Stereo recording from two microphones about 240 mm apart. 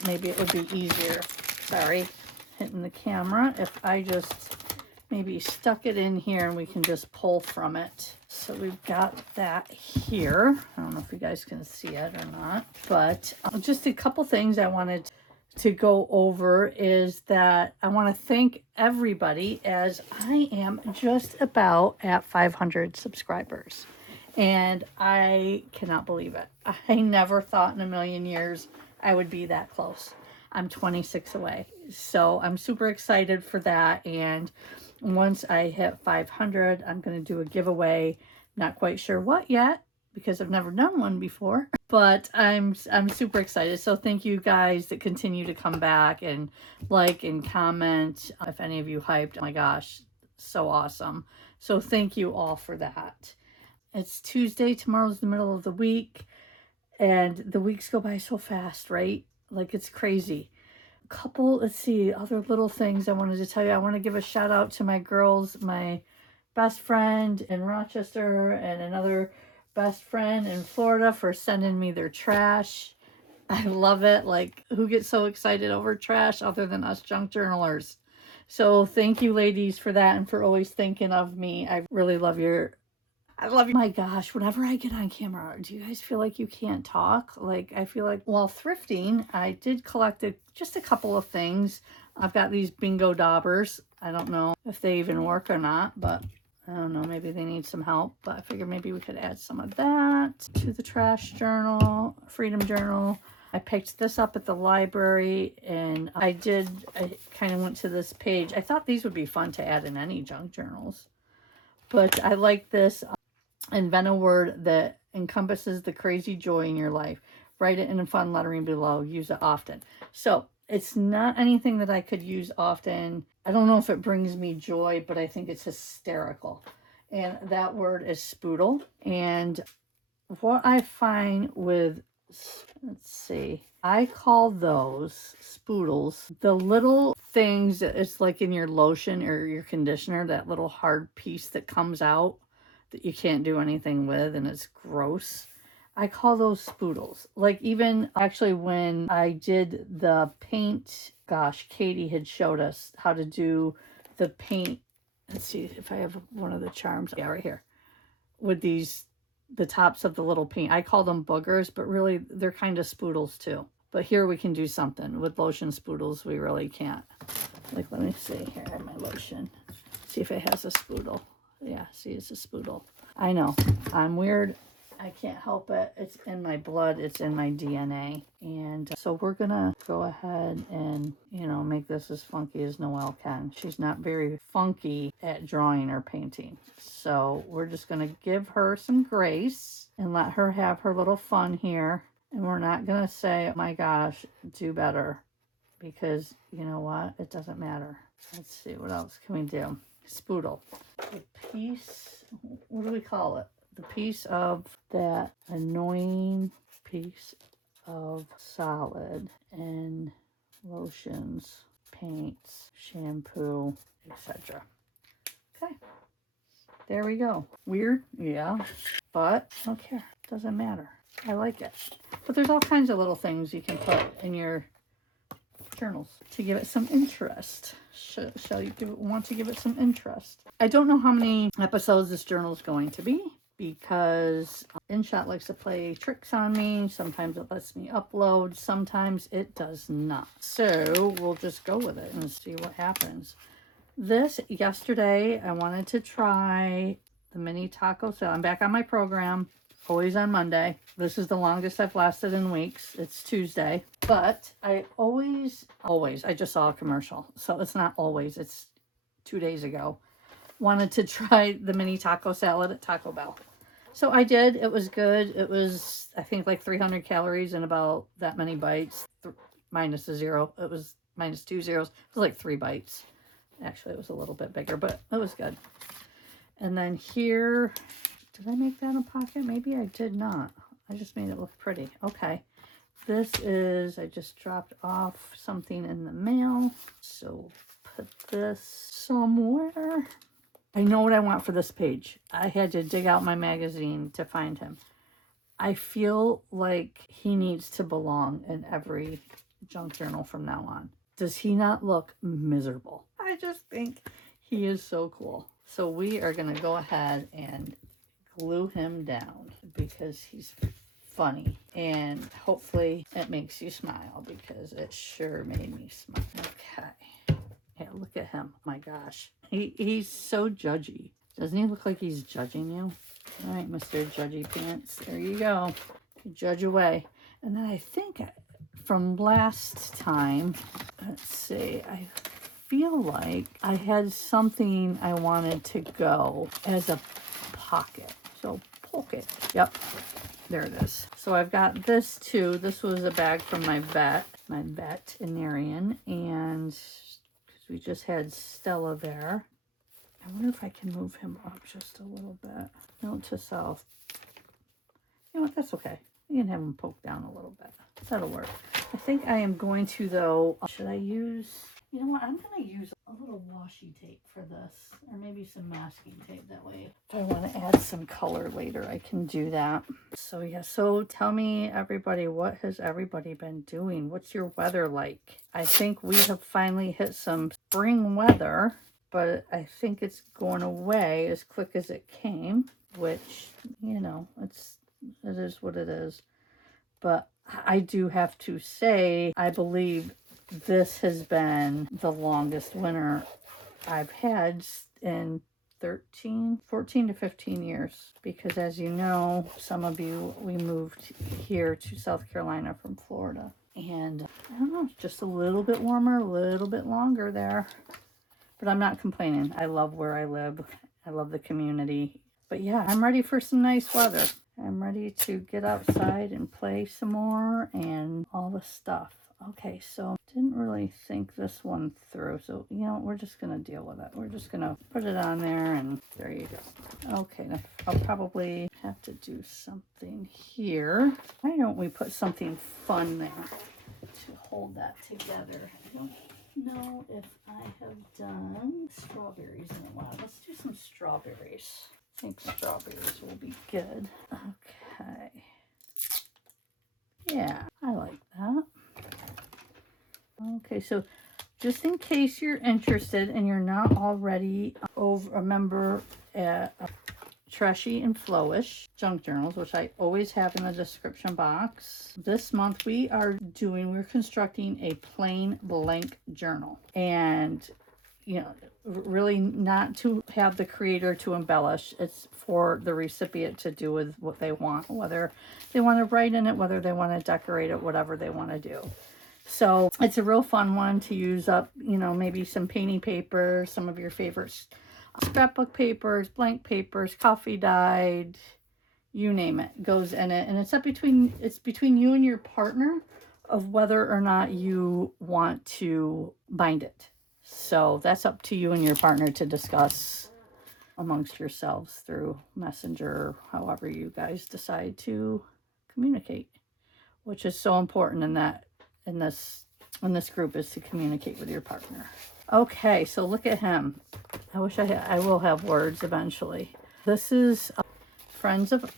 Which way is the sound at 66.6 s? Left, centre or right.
Centre.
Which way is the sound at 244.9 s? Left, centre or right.
Right.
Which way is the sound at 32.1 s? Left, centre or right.
Right.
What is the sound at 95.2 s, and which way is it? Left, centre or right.
Speech, right.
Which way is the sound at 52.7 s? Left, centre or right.
Right.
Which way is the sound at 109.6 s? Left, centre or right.
Right.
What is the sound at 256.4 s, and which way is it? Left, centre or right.
Speech, right.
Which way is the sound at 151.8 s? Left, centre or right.
Right.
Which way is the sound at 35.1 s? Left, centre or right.
Right.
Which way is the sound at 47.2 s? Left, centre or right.
Right.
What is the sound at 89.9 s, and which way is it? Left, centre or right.
Speech, right.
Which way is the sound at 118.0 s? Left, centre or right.
Right.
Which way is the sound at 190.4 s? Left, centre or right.
Right.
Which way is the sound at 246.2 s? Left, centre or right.
Right.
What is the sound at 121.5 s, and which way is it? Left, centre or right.
Speech, right.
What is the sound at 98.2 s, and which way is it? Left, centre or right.
Speech, right.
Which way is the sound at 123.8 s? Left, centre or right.
Right.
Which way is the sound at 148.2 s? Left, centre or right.
Right.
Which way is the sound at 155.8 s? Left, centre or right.
Right.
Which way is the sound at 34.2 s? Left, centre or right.
Centre.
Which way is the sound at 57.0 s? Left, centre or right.
Right.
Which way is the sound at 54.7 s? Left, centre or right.
Right.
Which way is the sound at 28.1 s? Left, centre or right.
Right.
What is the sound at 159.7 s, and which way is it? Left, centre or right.
Speech, right.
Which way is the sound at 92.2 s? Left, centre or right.
Right.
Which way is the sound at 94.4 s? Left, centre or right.
Right.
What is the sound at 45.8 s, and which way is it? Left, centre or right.
Speech, right.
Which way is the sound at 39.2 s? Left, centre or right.
Right.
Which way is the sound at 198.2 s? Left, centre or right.
Right.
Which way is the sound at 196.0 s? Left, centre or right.
Right.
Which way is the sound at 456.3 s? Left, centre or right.
Centre.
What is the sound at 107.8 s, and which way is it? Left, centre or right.
Speech, right.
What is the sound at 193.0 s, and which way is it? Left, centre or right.
Speech, right.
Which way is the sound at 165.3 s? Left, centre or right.
Right.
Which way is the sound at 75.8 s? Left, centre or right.
Right.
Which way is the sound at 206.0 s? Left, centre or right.
Right.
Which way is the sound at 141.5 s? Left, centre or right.
Right.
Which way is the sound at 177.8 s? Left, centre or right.
Right.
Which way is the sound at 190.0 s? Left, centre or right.
Right.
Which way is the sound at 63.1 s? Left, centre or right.
Right.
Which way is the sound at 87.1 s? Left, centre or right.
Right.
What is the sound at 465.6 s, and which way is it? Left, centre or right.
Speech, right.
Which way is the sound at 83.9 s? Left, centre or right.
Right.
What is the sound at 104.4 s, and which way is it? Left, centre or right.
Speech, right.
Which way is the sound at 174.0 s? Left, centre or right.
Right.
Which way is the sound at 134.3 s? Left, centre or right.
Right.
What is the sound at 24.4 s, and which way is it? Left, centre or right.
Speech, right.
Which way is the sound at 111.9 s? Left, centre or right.
Right.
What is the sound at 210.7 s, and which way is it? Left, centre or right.
Speech, right.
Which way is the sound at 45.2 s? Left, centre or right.
Centre.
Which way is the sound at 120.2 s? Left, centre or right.
Centre.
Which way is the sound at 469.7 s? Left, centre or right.
Right.